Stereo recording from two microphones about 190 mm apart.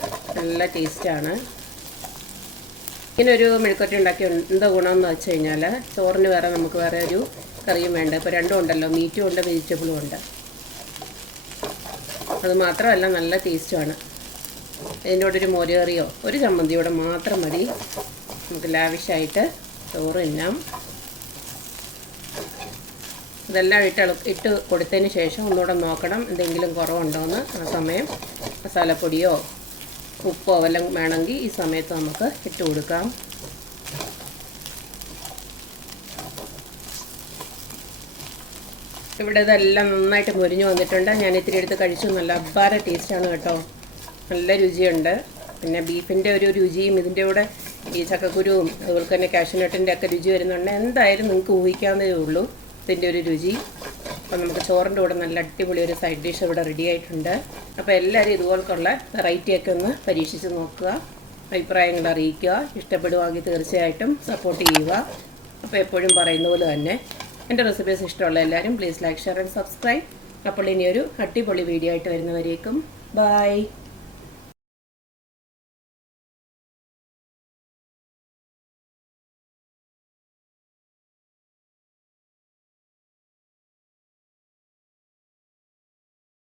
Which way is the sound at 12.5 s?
55° left (ahead or behind).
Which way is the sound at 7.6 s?
60° left (ahead or behind).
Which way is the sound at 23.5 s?
55° left (ahead or behind).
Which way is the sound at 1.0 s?
60° left (ahead or behind).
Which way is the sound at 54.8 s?
55° left (ahead or behind).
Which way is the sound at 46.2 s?
55° left (ahead or behind).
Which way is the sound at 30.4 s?
60° left (ahead or behind).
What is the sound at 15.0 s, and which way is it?
Speech, 60° left (ahead or behind).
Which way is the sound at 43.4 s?
55° left (ahead or behind).